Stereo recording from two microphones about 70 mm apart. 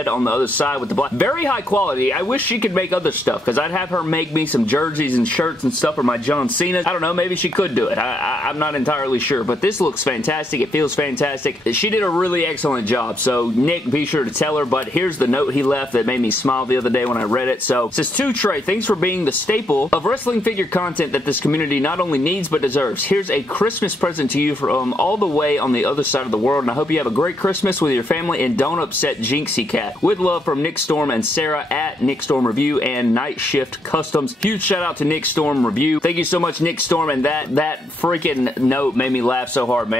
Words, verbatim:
on the other side with the black. Very high quality. I wish she could make other stuff, because I'd have her make me some jerseys and shirts and stuff for my John Cena. I don't know, maybe she could do it. I, I, I'm not entirely sure, but this looks fantastic. It feels fantastic. She did a really excellent job, so Nick, be sure to tell her, but here's the note he left that made me smile the other day when I read it. So, it says, to Trey, thanks for being the staple of wrestling figure content that this community not only needs but deserves. Here's a Christmas present to you from all the way on the other side of the world, and I hope you have a great Christmas with your family and don't upset Jinxie Cat. With love from Nick Storm and Sarah at Nick Storm Review and Night Shift Customs. Huge shout out to Nick Storm Review. Thank you so much, Nick Storm, and that that freaking note made me laugh so hard, man.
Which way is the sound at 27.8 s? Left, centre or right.
Left.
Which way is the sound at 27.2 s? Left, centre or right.
Left.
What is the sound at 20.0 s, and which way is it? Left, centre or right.
Speech, left.